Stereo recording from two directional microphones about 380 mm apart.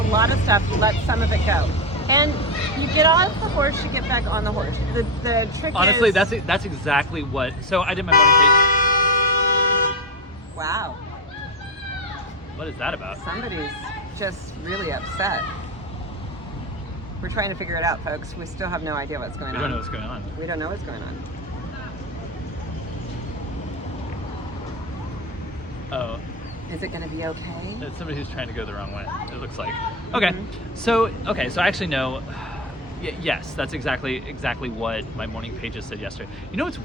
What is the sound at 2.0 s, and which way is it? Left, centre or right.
Speech, centre.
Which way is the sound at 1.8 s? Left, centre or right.
Centre.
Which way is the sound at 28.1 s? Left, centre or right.
Centre.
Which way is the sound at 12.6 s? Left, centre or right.
Centre.